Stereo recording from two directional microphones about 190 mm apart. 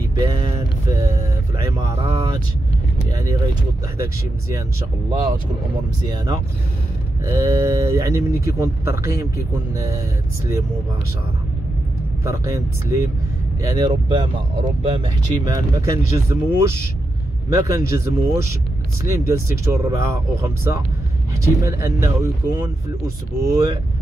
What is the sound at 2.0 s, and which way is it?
Vehicle, 30° right (ahead or behind).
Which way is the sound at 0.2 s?
15° right (ahead or behind).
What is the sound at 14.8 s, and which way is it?
Speech, 25° right (ahead or behind).